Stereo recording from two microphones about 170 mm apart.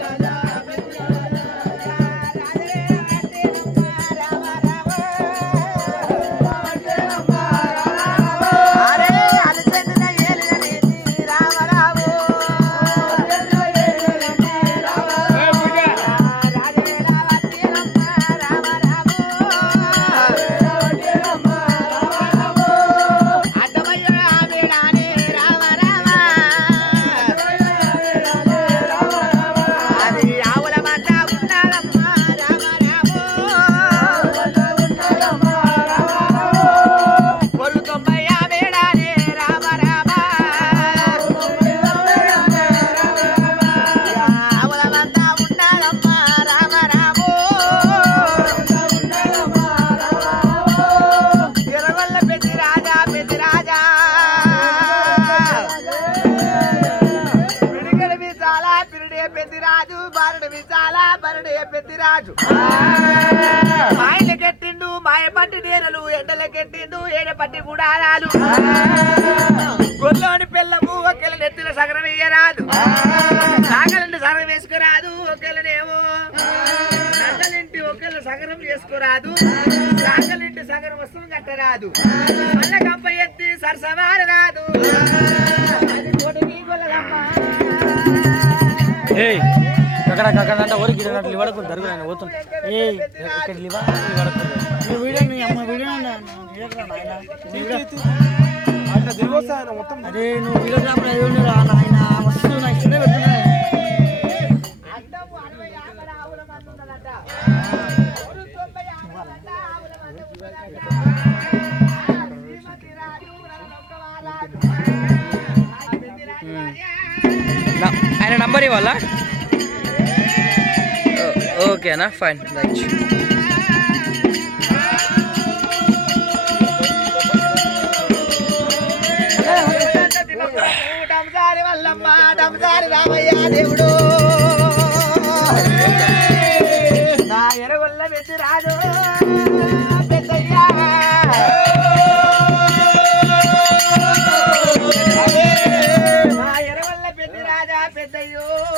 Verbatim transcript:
పెద్దిరాజు మాయల కెట్టిండు మాయ పట్టి నేరలు ఎండల కెట్టిండు ఏడ పట్టి గుడారాలు గొల్లోని పిల్లము ఒకేళ్ళ నెత్తిన సగరం వేయరాదు సాగలంటి సగరం వేసుకురాదు ఒకేళ్ళనేమో నల్లలింటి ఒకేళ్ళ సగరం వేసుకురాదు సాగలింటి సగరం వస్తువు కట్టరాదు మల్ల కంప ఎత్తి సరసమార రాదు అది తోటి నీ గొల్లదమ్మా అక్కడ అక్కడ ఊరికి గిడనట్లు ఇవ్వడకు దరుగు ఆయన పోతుంది ఏ ఇక్కడ లివా ఇవ్వడకు ఈ వీడియో మీ అమ్మ వీడియో అదే నువ్వు వీడియోగ్రాఫర్ అయి ఉండరా నాయన వస్తు నా ఇష్టమే పెట్టున్నా ఆయన నంబర్ ఇవ్వాలా ఓకే నా ఫైన్ రైట్ డంసారి వల్లమ్మ డంసారి రామయ్య దేవుడు నా ఎరగొల్ల పెద్ద రాజు పెద్దయ్యా నా ఎరగొల్ల పెద్ద రాజా పెద్దయ్యో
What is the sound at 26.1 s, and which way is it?
Music, 5° left (ahead or behind).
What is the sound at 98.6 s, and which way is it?
Music, 20° right (ahead or behind).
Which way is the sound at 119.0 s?
55° left (ahead or behind).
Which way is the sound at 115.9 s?
50° left (ahead or behind).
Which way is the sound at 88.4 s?
15° right (ahead or behind).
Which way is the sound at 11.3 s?
15° left (ahead or behind).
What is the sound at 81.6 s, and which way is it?
Speech, 70° right (ahead or behind).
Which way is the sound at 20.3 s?
15° left (ahead or behind).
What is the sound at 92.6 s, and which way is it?
Speech, 25° right (ahead or behind).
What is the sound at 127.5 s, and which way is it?
Music, 55° left (ahead or behind).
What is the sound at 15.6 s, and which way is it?
Music, 50° left (ahead or behind).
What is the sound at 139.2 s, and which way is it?
Music, 40° left (ahead or behind).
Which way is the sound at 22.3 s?
20° left (ahead or behind).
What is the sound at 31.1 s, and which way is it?
Music, 5° right (ahead or behind).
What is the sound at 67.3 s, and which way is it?
Speech, 5° right (ahead or behind).